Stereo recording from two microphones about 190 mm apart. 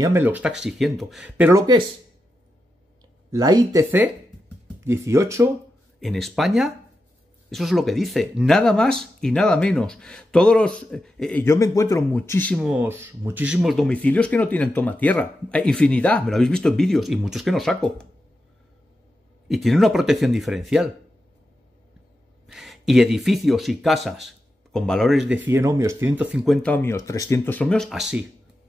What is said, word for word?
me lo está exigiendo. Pero lo que es la I T C dieciocho en España, eso es lo que dice, nada más y nada menos. Todos los, eh, yo me encuentro muchísimos, muchísimos domicilios que no tienen toma tierra, eh, infinidad, me lo habéis visto en vídeos, y muchos que no saco. Y tienen una protección diferencial. Y edificios y casas con valores de cien ohmios, ciento cincuenta ohmios, trescientos ohmios, así.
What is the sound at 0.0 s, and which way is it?
Speech, 10° right (ahead or behind).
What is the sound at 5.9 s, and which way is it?
Speech, centre (ahead or behind).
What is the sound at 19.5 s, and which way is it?
Speech, centre (ahead or behind).